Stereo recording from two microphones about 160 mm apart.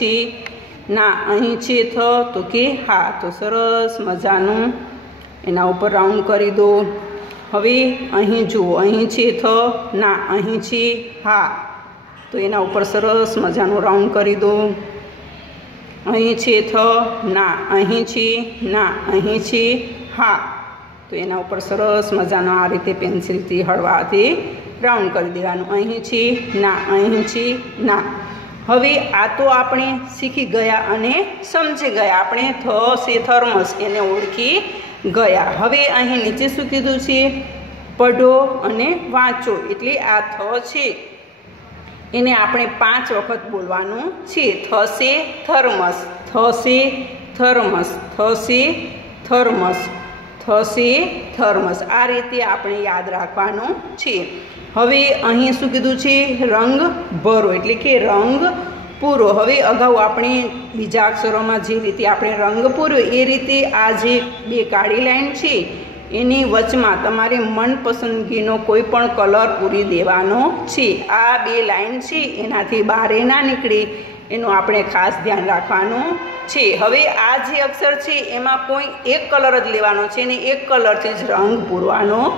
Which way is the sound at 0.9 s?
20° right (ahead or behind).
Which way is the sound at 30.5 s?
25° right (ahead or behind).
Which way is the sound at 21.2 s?
30° right (ahead or behind).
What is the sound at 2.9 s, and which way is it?
Speech, 35° right (ahead or behind).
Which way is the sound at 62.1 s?
25° right (ahead or behind).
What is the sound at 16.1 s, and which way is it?
A man's voice, 20° right (ahead or behind).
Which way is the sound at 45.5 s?
25° right (ahead or behind).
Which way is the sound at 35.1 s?
30° right (ahead or behind).